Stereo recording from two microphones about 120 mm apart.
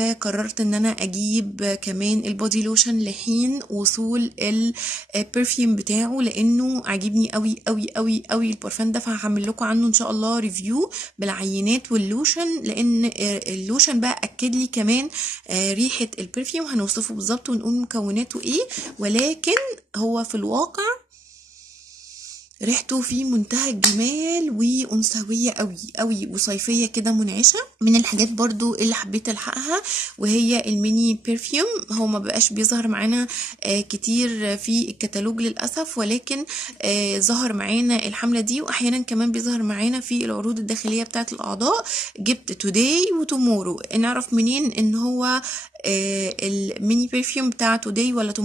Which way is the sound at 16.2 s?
5° right (ahead or behind).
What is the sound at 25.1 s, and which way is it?
Speech, 30° right (ahead or behind).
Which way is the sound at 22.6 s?
15° right (ahead or behind).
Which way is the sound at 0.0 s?
10° right (ahead or behind).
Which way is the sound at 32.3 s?
10° right (ahead or behind).